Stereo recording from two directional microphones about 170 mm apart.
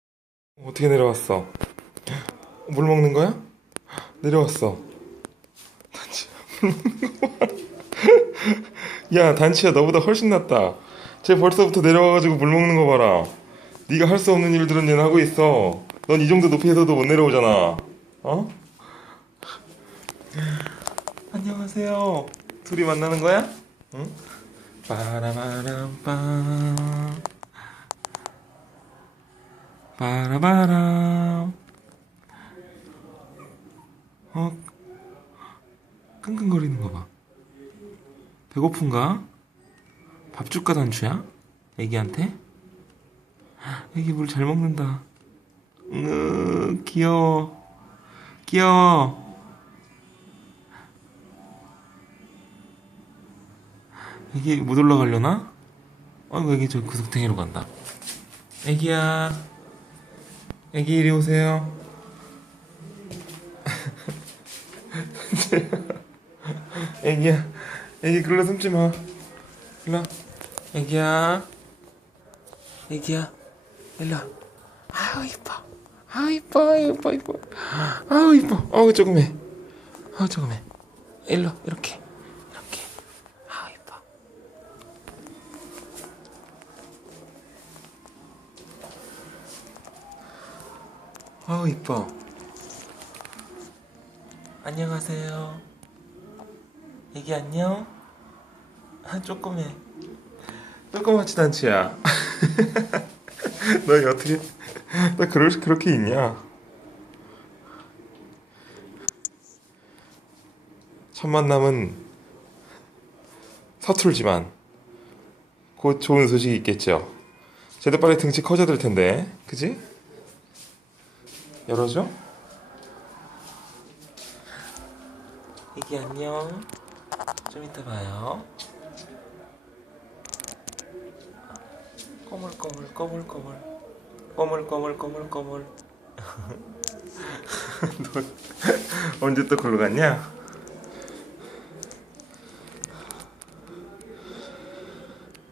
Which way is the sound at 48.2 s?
Centre (ahead or behind).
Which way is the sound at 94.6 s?
5° left (ahead or behind).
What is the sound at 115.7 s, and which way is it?
Speech, 5° left (ahead or behind).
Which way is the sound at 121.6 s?
5° left (ahead or behind).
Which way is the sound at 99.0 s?
Centre (ahead or behind).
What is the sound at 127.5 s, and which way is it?
A man's voice, 5° left (ahead or behind).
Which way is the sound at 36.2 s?
Centre (ahead or behind).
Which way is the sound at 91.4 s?
Centre (ahead or behind).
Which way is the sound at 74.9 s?
15° left (ahead or behind).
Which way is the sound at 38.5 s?
Centre (ahead or behind).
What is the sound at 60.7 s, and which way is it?
Speech, 5° left (ahead or behind).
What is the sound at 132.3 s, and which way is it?
A man's voice, 5° left (ahead or behind).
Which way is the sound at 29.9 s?
Centre (ahead or behind).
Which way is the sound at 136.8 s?
10° right (ahead or behind).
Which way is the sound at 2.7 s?
Centre (ahead or behind).